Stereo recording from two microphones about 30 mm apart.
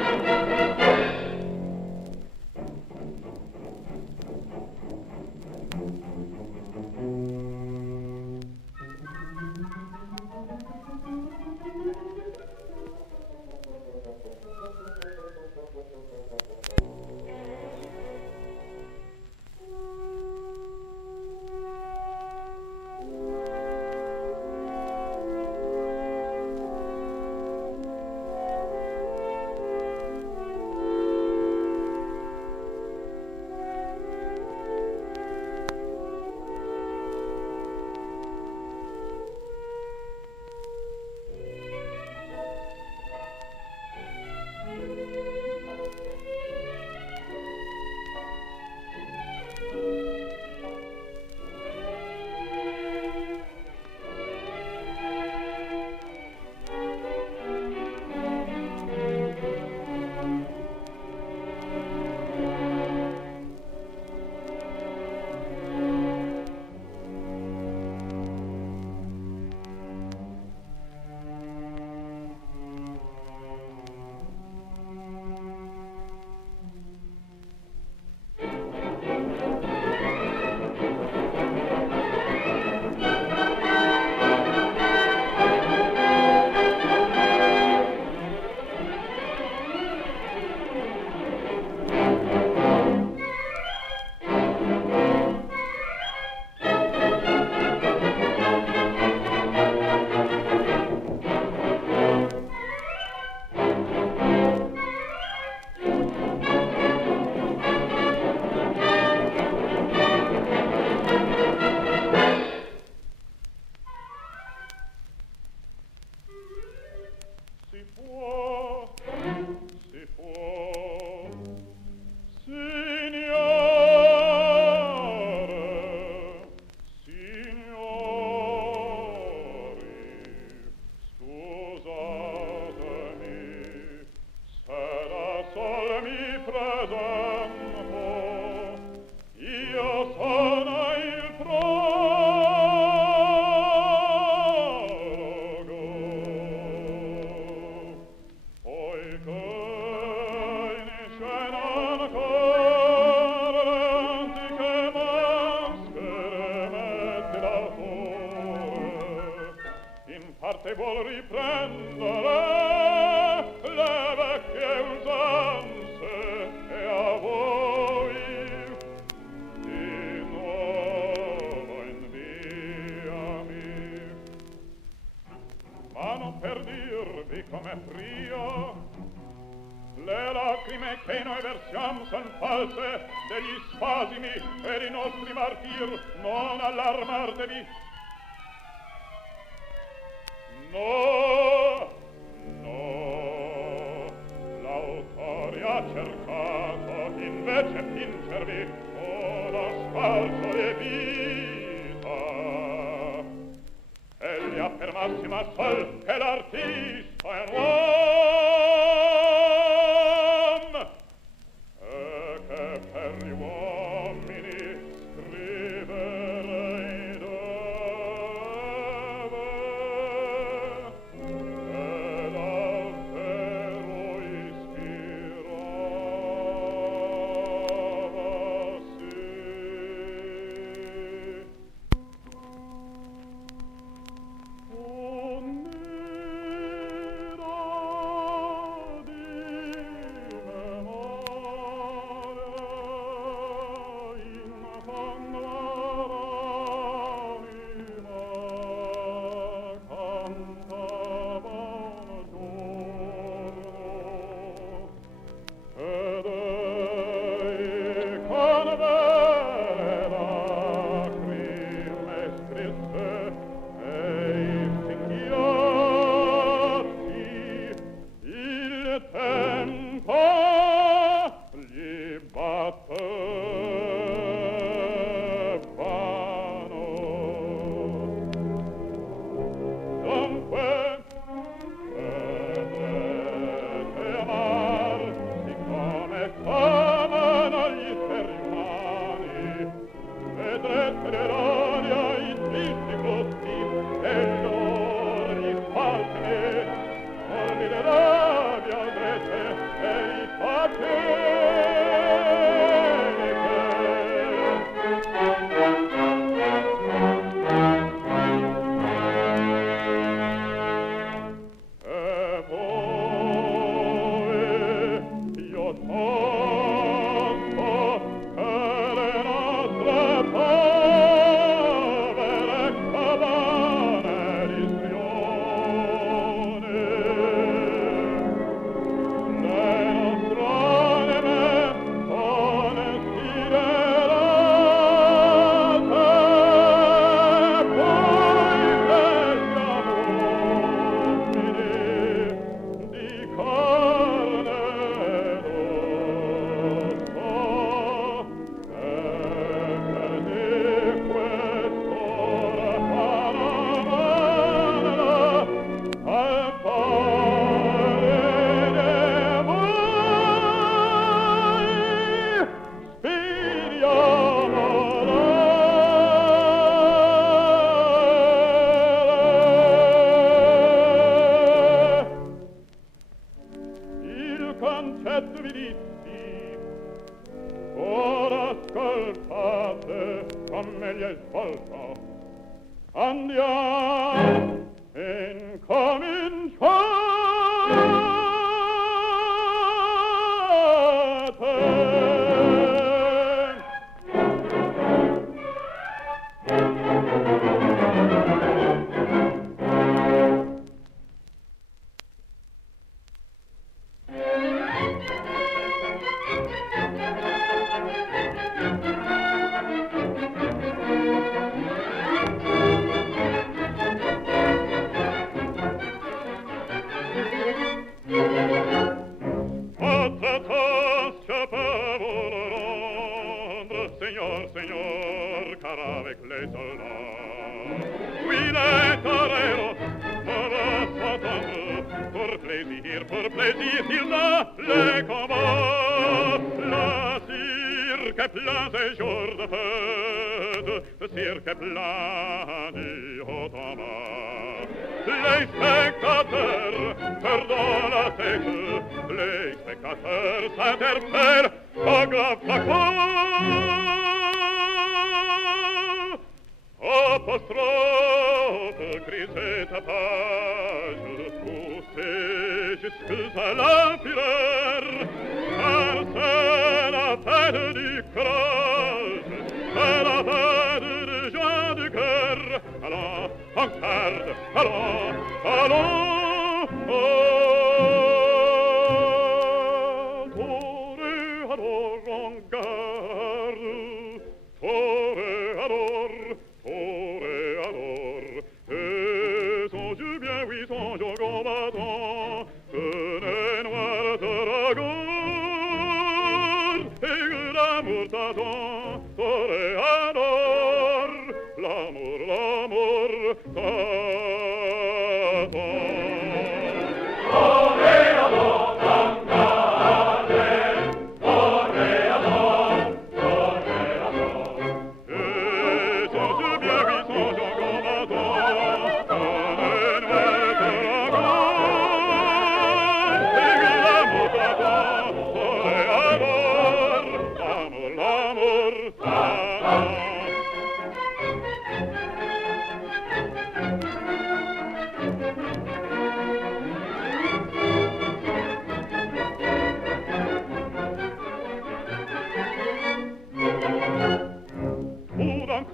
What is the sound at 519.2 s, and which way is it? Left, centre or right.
Opera, left.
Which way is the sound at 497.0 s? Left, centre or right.
Left.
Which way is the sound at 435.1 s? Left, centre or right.
Left.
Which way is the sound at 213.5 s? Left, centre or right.
Centre.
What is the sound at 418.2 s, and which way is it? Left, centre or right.
Music, centre.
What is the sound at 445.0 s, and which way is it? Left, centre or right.
Music, left.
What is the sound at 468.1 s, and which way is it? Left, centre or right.
Music, left.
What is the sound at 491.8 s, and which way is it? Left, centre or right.
Music, left.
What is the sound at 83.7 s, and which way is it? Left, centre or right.
Music, left.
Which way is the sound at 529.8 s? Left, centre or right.
Left.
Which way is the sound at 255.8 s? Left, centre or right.
Centre.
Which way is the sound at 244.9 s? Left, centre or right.
Centre.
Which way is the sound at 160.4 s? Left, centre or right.
Centre.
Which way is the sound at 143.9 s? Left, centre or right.
Left.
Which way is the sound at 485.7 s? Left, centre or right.
Centre.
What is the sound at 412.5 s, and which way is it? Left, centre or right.
Music, left.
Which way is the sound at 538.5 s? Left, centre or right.
Left.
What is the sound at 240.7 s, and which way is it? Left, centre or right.
Music, centre.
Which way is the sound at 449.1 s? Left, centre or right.
Left.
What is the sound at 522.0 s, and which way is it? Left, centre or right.
Music, left.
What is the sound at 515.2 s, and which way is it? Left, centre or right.
Music, left.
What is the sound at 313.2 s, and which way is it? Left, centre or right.
Music, centre.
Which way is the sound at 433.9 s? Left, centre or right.
Left.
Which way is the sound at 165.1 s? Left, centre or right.
Left.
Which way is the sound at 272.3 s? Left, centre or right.
Centre.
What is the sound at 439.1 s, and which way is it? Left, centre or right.
Opera, left.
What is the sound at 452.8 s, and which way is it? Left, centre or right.
Music, left.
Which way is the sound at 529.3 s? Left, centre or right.
Left.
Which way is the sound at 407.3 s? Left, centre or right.
Left.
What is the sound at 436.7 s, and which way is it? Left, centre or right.
Opera, left.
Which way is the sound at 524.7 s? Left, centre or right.
Left.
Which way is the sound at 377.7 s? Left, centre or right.
Centre.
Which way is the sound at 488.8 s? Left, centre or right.
Left.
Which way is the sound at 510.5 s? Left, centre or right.
Left.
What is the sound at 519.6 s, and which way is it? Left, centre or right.
Opera, left.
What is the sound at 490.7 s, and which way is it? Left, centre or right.
Music, centre.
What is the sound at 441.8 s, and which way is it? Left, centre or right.
Music, left.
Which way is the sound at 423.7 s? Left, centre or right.
Left.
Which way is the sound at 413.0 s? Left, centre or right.
Centre.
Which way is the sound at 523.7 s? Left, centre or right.
Left.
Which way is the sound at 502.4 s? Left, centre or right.
Left.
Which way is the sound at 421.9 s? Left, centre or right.
Left.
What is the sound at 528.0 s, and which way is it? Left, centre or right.
Opera, left.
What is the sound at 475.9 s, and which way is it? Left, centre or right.
Music, left.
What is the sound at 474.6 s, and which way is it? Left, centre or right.
Music, left.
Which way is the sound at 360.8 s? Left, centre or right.
Left.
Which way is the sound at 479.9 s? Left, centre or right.
Centre.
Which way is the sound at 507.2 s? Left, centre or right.
Centre.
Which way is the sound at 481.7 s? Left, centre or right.
Centre.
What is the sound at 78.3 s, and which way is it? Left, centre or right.
Music, centre.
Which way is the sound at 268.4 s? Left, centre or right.
Left.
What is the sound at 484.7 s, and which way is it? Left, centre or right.
Music, left.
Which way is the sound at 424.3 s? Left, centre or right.
Left.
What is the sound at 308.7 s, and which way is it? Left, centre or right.
Music, centre.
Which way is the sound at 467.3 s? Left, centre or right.
Left.